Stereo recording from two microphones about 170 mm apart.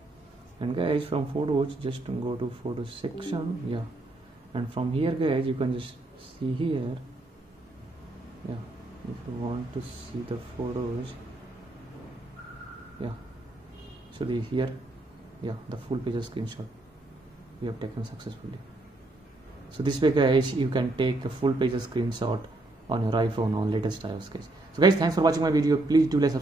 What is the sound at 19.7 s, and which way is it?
Speech, 30° right (ahead or behind).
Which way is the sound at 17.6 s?
30° right (ahead or behind).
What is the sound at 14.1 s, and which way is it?
Speech, 30° right (ahead or behind).